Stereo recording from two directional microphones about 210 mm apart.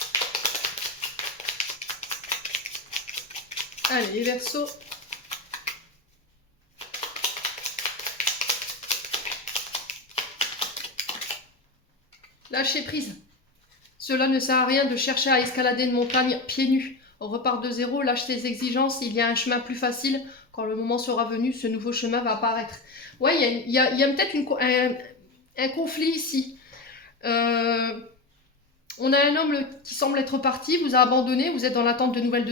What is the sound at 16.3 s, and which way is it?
Speech, 45° left (ahead or behind).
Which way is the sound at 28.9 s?
50° left (ahead or behind).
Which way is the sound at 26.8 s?
45° left (ahead or behind).